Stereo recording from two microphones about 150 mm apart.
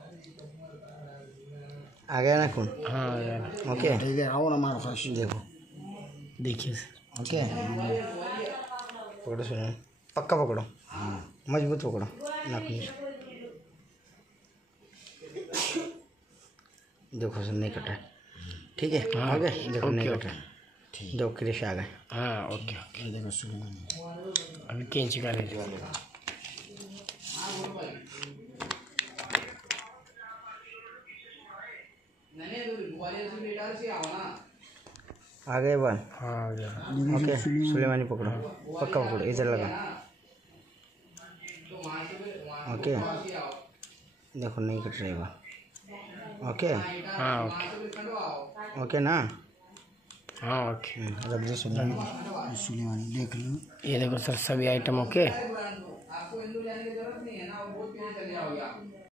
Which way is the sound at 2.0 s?
25° right (ahead or behind).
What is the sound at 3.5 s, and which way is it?
A man's voice, 15° right (ahead or behind).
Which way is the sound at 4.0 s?
60° left (ahead or behind).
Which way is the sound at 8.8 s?
5° left (ahead or behind).